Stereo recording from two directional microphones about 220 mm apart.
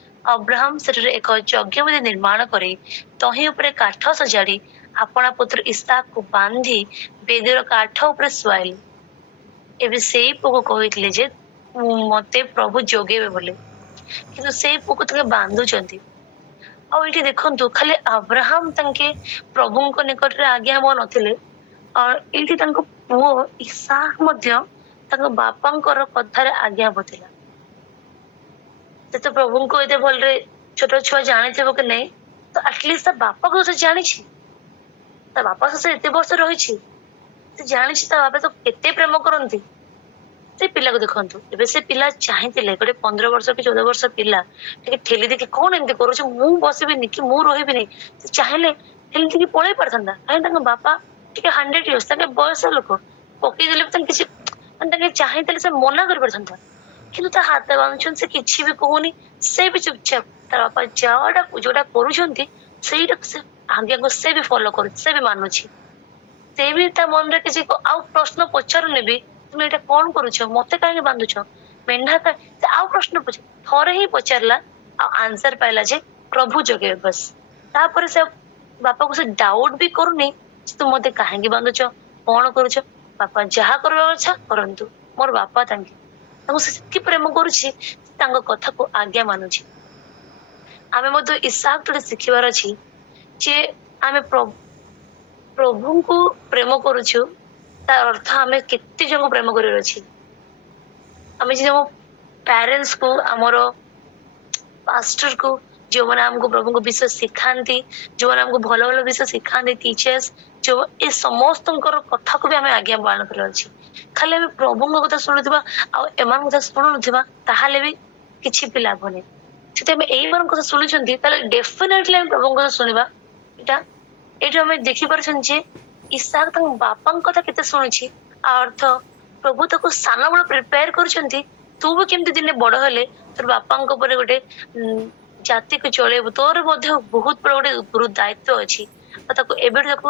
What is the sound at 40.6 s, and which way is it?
A woman's voice, 35° left (ahead or behind).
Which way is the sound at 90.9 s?
35° left (ahead or behind).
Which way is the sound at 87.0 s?
35° left (ahead or behind).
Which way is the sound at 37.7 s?
35° left (ahead or behind).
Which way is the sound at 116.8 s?
40° left (ahead or behind).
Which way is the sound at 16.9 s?
35° left (ahead or behind).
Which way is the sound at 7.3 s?
35° left (ahead or behind).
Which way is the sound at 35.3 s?
40° left (ahead or behind).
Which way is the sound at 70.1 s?
35° left (ahead or behind).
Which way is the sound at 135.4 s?
35° left (ahead or behind).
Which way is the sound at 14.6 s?
35° left (ahead or behind).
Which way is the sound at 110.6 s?
35° left (ahead or behind).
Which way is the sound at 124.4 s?
35° left (ahead or behind).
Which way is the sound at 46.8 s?
35° left (ahead or behind).